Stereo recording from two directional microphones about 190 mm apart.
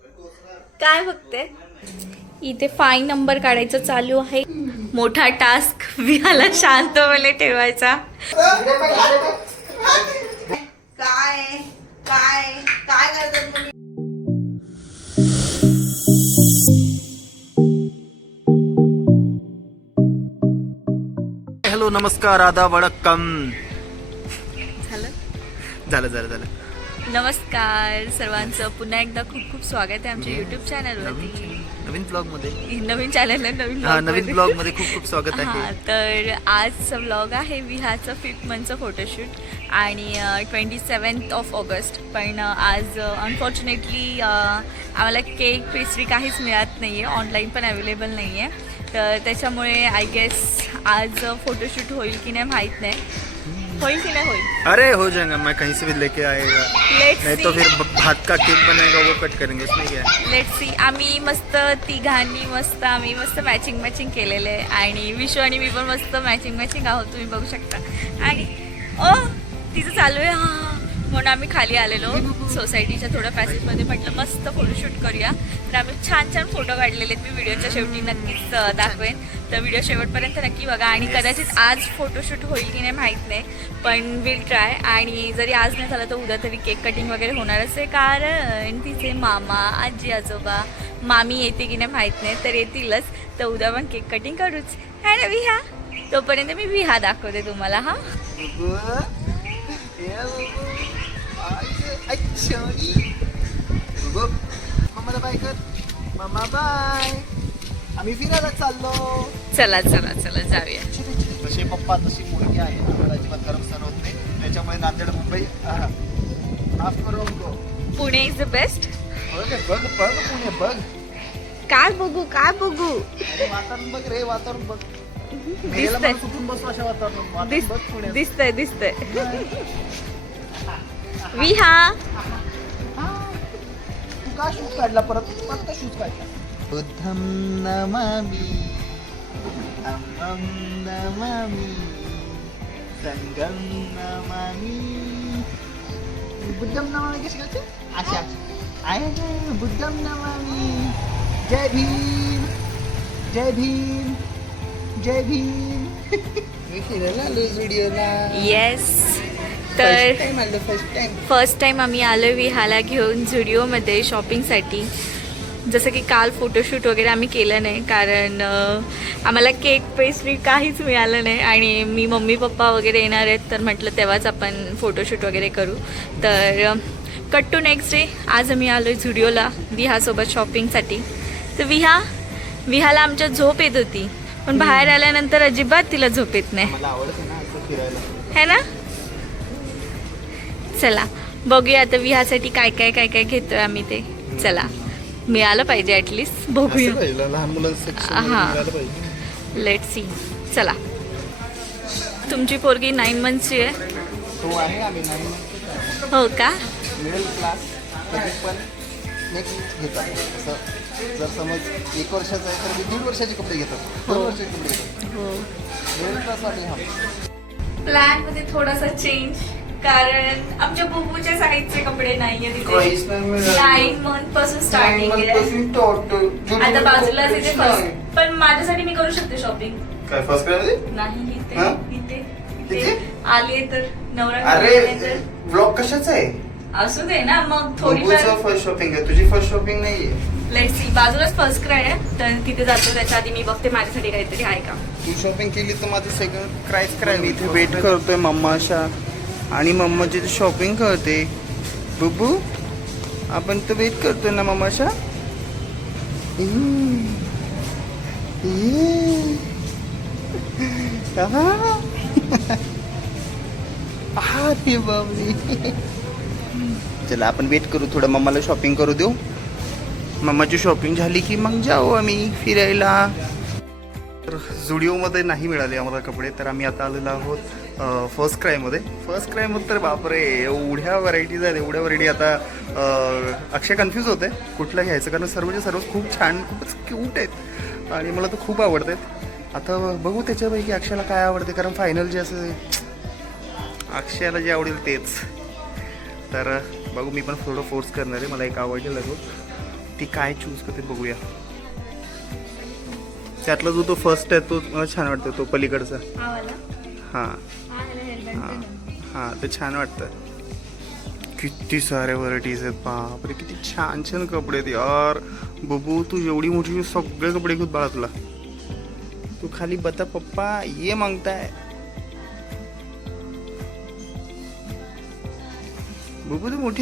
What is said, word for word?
काय बघते? इथे फाईन नंबर काढायचं चालू आहे. मोठा टास्क विहाला शांत वेळे ठेवायचा. काय काय काय करतात? हॅलो नमस्कार आदाब वडक्कम. झालं झालं झालं झालं नमस्कार सर्वांचं पुन्हा एकदा खूप खूप स्वागत आहे आमच्या युट्यूब चॅनलवरती. नवीन ब्लॉग मध्ये नवीन चॅनल आहे नवीन नवीन ब्लॉग मध्ये खूप खूप स्वागत आहे. तर आजचा ब्लॉग आहे विहाचं फिफ्थ मंथचं फोटोशूट आणि ट्वेंटी सेवन्थ ऑफ ऑगस्ट. पण आज अनफॉर्च्युनेटली आम्हाला केक पेस्ट्री काहीच मिळत नाही आहे, ऑनलाईन पण अवेलेबल नाही आहे. तर त्याच्यामुळे आय गेस आज फोटोशूट होईल की नाही माहीत नाही. होईल कि नहीं होईल? अरे हो जाएगा, मैं कहीं से भी लेके आएगा. नहीं तो फिर भात का केक बनेगा वो कट करेंगे, उसमें क्या है. Let's see. आम्ही मस्त तिघांनी मस्त आम्ही मस्त मॅचिंग मॅचिंग केलेलं आहे आणि विशू आणि मी पण मस्त मॅचिंग मॅचिंग आहोत, तुम्ही बघू शकता. आणि ओ तिचं चालू आहे हा, म्हणून आम्ही खाली आलेलो सोसायटीच्या थोड्या पॅसेजमध्ये. म्हटलं मस्त फोटोशूट करूया. तर आम्ही छान छान फोटो काढलेले आहेत, मी व्हिडिओच्या शेवटी नक्कीच दाखवेन. तर व्हिडिओ शेवटपर्यंत नक्की बघा. आणि कदाचित आज फोटोशूट होईल की नाही माहीत नाही, पण विल ट्राय. आणि जरी आज नाही झालं तर उद्या तरी केक कटिंग वगैरे होणारच आहे, कारण तिचे मामा आजी आजोबा मामी येते की नाही माहीत नाही, तर येतीलच. तर उद्या पण केक कटिंग करूच है ना विहा. तोपर्यंत मी विहा दाखवते तुम्हाला. हा मामा बाय कर, मामा बाय. आम्ही फिरायला चाललो. चला चला चला जाऊया. तसे पप्पा तशी मुलगी आहे, आम्हाला अजिबात गरमस्थान होत नाही, त्याच्यामुळे नांदेड मुंबई माफ करू. Pune is the best. बघ बघ बघ पुणे बघ. काय बघू काय बघू? वातावरण बघ रे, वातावरण बघ. दिसतंय सुटून बसू अशा वातावरण. दिसतंय दिसतंय. विहा तू का शूज काढला परत? परत शूज काढला. बुद्धं नमामि अहं नमामि संगं नमामि. बुद्धं नमामि कशी करते? अच्छा आहे. बुद्धं नमामि. जय भीम जय भीम जय भीम. मी फिरायला आलो व्हिडिओला. येस. तर फर्स्ट टाइम आम्ही आलो विहाला घेऊन झुडिओमध्ये शॉपिंगसाठी. जसं की काल फोटोशूट वगैरे आम्ही केलं नाही कारण आम्हाला केक पेस्ट्री काहीच मिळालं नाही आणि मी मम्मी पप्पा वगैरे येणार आहेत तर म्हटलं तेव्हाच आपण फोटोशूट वगैरे करू. तर कट टू नेक्स्ट डे. आज आम्ही आलो आहे झुडिओला विहासोबत शॉपिंगसाठी. तर विहा विहाला आमच्या झोप येत होती पण बाहेर आल्यानंतर अजिबात तिला झोप येत नाही है ना. चला बघूया आता विहासाठी काय काय काय काय घेतोय आम्ही ते. चला मिळालं पाहिजे ॲटलिस्ट बघूया. हां लेट सी. चला तुमची पोरगी नाईन मंथची आहे. हो का. मिडल क्लास पण नेक्स्ट घेतात जर समज एक वर्षाचा आहे तर दीड वर्षाचे कपडे घेतात दोन वर्षाचे कपडे घेतात. हो मिडल क्लास वाले. हा प्लॅन मध्ये थोडासा चेंज कारण आमच्या बुबूच्या साईजचे कपडे नाहीये तिथे. नाईन मंथ पासून स्टार्टिंग आहे. आता बाजूला तिथे फर्स्ट पण माझ्यासाठी मी करू शकते शॉपिंग. काय फर्स्ट करायला नाही इथे इथे इथे आली तर नवरा. अरे ब्लॉग कशाचा आहे असू दे ना मग थोडी फर्स्ट शॉपिंग आहे तुझी फर्स्ट शॉपिंग नाहीये. Let's see. बाजूलाच फर्स्ट क्राय आहे तर तिथे जातो त्याच्या आधी मी बघते माझ्यासाठी काहीतरी आहे का. तू शॉपिंग केली तर माझं सेकंड क्रायच क्राय. मी इथे वेट करतोय मम्माशा आणि मम्माची तर शॉपिंग करते. बुबू आपण तर वेट करतोय ना मम्माशा. अरे बाबरी. चला आपण वेट करू थोडं मम्माला शॉपिंग करू देऊ. मम्माची शॉपिंग झाली की मग जाऊ आम्ही फिरायला. तर झुडिओमध्ये नाही मिळाले आम्हाला कपडे तर आम्ही आता आलेलो आहोत फर्स्ट क्रायमध्ये. फर्स्ट क्रायमध्ये तर बापरे एवढ्या व्हरायटीज आहेत एवढ्या व्हरायटी. आता अक्षय कन्फ्यूज होते कुठलं घ्यायचं कारण सर्वचे सर्व खूप छान खूपच क्यूट आहेत आणि मला तर खूप आवडत आहेत. आता बघू त्याच्यापैकी अक्षयला काय आवडते कारण फायनल जे असं अक्षयाला जे आवडेल तेच. तर बघू मी पण थोडं फोर्स करणार आहे. मला एक आवडलेलं आहे ती काय चूज करते बघूया. त्यातला जो तो फर्स्ट आहे तो मला छान वाटतो तो पलीकडचा. हां हां हां ते छान वाटतं. किती सारे व्हरायटीज आहेत बापरे किती छान छान कपडे आहेत यार. बबू तू एवढी मोठी सगळे कपडे घेत बाळा तुला. तू खाली बता पप्पा ये मागताय. बबू तू मोठी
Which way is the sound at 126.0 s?
5° left (ahead or behind).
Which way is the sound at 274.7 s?
Centre (ahead or behind).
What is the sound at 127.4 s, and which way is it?
Speech, 10° right (ahead or behind).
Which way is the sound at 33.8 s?
5° left (ahead or behind).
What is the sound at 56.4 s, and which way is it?
A child's voice, 55° left (ahead or behind).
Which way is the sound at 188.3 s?
Centre (ahead or behind).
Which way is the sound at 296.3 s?
Centre (ahead or behind).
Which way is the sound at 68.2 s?
5° right (ahead or behind).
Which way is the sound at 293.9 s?
5° left (ahead or behind).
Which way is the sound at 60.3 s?
5° right (ahead or behind).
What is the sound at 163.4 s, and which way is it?
A woman's voice, 5° right (ahead or behind).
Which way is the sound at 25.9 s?
5° left (ahead or behind).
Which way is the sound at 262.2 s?
35° left (ahead or behind).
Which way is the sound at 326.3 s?
10° left (ahead or behind).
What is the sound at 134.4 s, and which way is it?
Speech, centre (ahead or behind).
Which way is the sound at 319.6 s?
Centre (ahead or behind).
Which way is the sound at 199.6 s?
Centre (ahead or behind).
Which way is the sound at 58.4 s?
60° left (ahead or behind).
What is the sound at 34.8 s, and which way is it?
A woman's voice, 10° right (ahead or behind).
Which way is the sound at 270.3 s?
5° left (ahead or behind).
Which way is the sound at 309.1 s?
Centre (ahead or behind).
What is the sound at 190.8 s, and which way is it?
A woman's voice, centre (ahead or behind).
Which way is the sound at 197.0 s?
50° left (ahead or behind).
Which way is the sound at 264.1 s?
25° left (ahead or behind).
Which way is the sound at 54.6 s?
10° left (ahead or behind).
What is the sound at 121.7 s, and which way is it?
Speech, 10° left (ahead or behind).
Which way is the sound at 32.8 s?
10° right (ahead or behind).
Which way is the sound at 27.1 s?
5° right (ahead or behind).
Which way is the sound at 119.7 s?
5° right (ahead or behind).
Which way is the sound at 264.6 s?
25° left (ahead or behind).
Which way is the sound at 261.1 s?
20° left (ahead or behind).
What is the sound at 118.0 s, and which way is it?
Speech, 5° left (ahead or behind).